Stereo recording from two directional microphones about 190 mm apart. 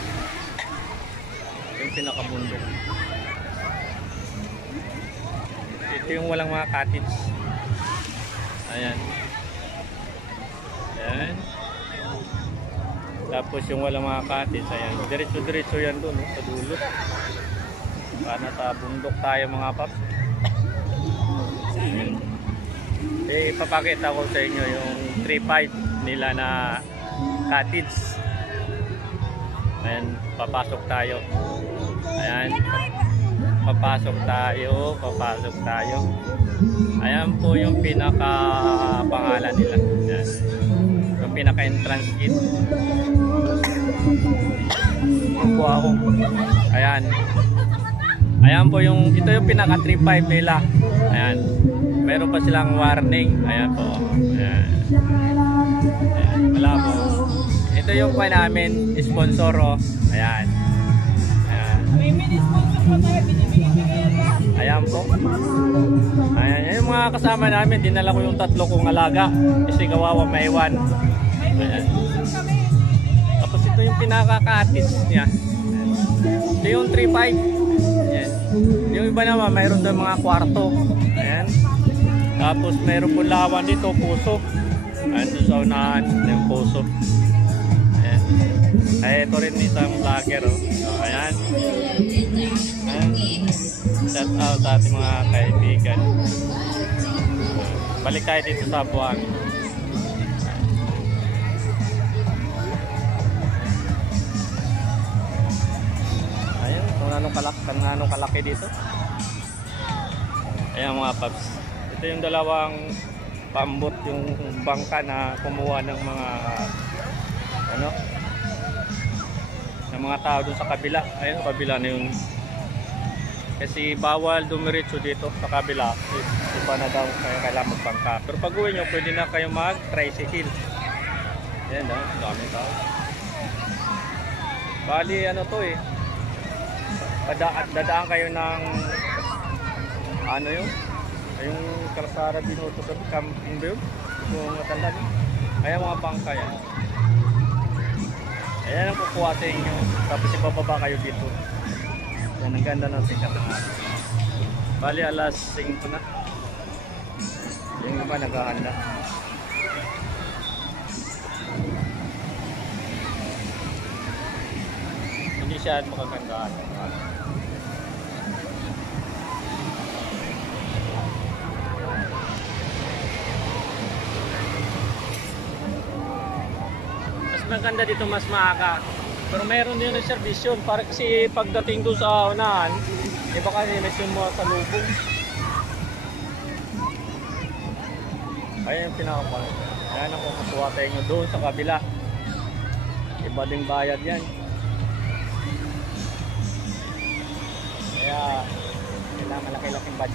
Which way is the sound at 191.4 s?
5° right (ahead or behind).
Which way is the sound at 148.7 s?
10° right (ahead or behind).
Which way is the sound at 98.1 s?
10° right (ahead or behind).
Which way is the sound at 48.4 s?
Centre (ahead or behind).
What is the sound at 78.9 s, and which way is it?
Speech, 10° right (ahead or behind).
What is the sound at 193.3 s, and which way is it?
Speech, 15° right (ahead or behind).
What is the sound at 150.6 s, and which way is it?
Speech, 15° right (ahead or behind).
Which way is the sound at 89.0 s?
15° right (ahead or behind).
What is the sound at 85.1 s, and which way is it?
Speech, 5° right (ahead or behind).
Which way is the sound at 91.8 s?
55° right (ahead or behind).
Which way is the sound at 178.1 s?
15° left (ahead or behind).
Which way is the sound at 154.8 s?
10° right (ahead or behind).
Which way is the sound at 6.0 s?
5° right (ahead or behind).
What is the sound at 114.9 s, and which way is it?
Speech, 10° right (ahead or behind).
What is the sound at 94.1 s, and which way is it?
Speech, 10° right (ahead or behind).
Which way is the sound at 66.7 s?
10° right (ahead or behind).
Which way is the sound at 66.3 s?
15° right (ahead or behind).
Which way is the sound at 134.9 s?
10° right (ahead or behind).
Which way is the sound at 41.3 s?
5° right (ahead or behind).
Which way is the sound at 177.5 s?
20° left (ahead or behind).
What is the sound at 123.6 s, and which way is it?
Speech, 10° right (ahead or behind).